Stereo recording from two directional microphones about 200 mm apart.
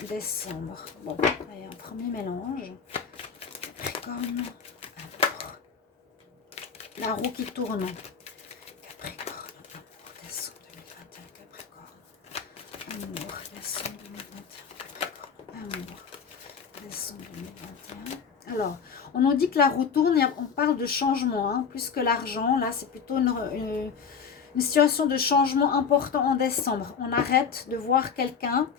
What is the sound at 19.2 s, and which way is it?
A woman's voice, 50° left (ahead or behind).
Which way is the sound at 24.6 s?
50° left (ahead or behind).